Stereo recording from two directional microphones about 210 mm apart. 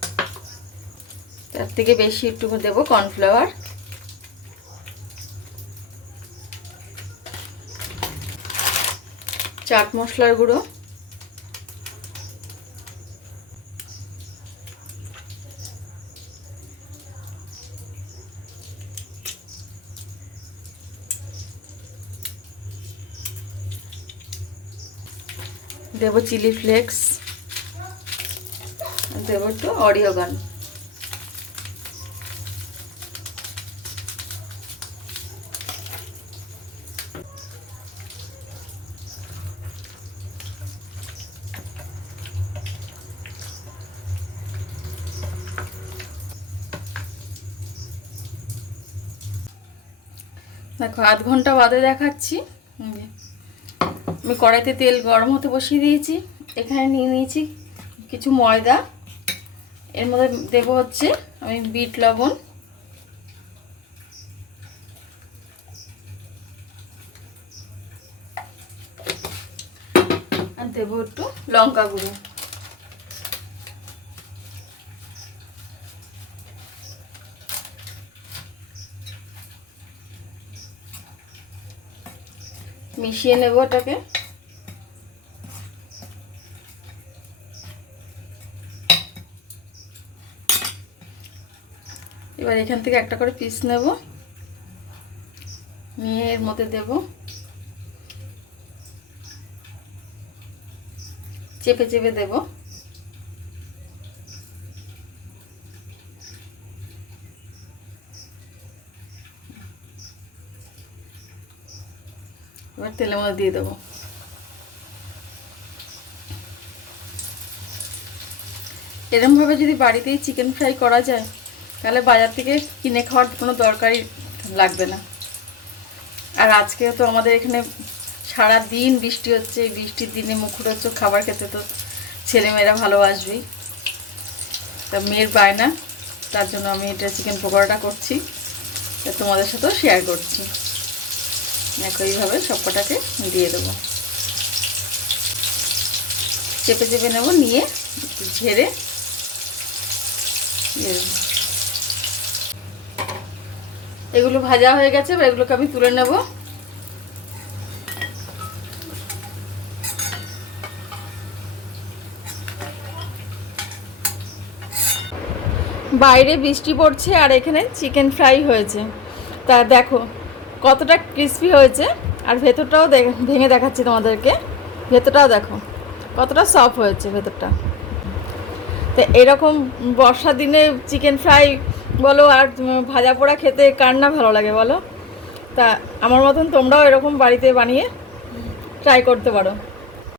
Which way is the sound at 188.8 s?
30° left (ahead or behind).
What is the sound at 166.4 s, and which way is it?
A woman's voice, 30° left (ahead or behind).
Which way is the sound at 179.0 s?
30° left (ahead or behind).